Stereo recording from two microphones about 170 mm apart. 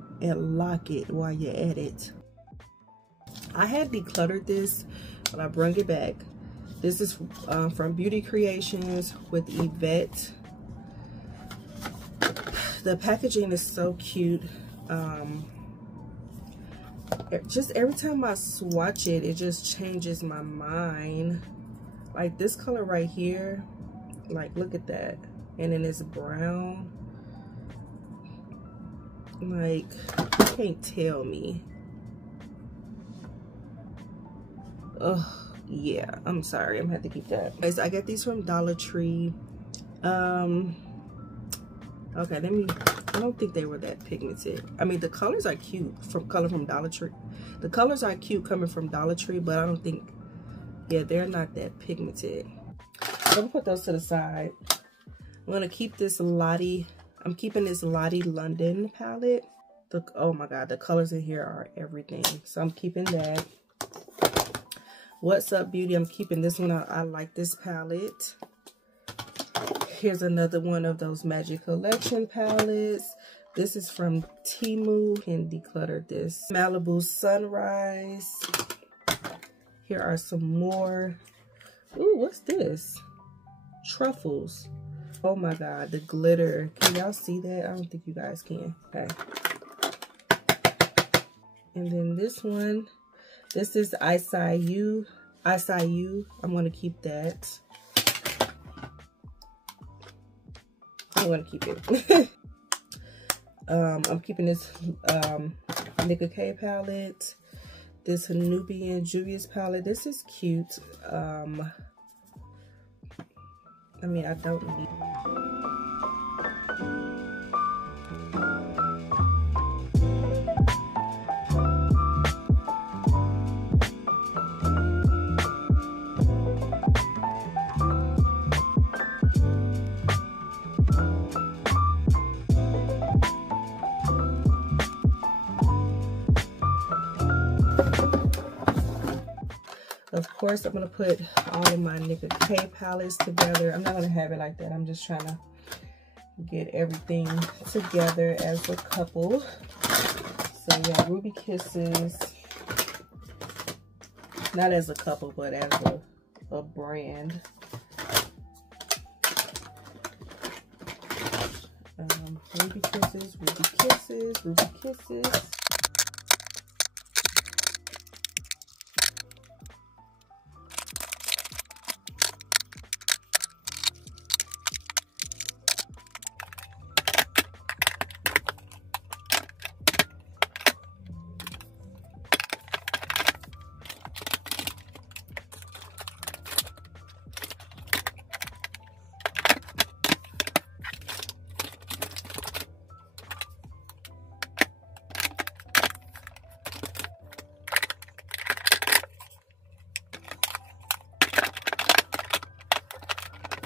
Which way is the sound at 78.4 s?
5° right (ahead or behind).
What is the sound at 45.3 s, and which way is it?
Speech, 50° right (ahead or behind).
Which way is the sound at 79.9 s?
45° right (ahead or behind).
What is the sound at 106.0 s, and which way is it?
Speech, 45° right (ahead or behind).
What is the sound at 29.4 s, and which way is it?
Speech, 50° right (ahead or behind).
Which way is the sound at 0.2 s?
45° right (ahead or behind).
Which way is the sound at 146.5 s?
35° right (ahead or behind).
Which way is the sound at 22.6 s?
50° right (ahead or behind).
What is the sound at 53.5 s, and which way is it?
Speech, 45° right (ahead or behind).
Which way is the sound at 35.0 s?
45° right (ahead or behind).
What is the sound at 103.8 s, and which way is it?
Speech, 45° right (ahead or behind).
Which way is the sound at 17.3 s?
45° right (ahead or behind).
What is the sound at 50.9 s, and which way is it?
Speech, 50° right (ahead or behind).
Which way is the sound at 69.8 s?
50° right (ahead or behind).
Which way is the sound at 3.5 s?
45° right (ahead or behind).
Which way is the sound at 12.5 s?
50° right (ahead or behind).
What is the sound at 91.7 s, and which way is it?
Speech, 40° right (ahead or behind).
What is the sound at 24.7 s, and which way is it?
Speech, 50° right (ahead or behind).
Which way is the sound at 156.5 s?
40° right (ahead or behind).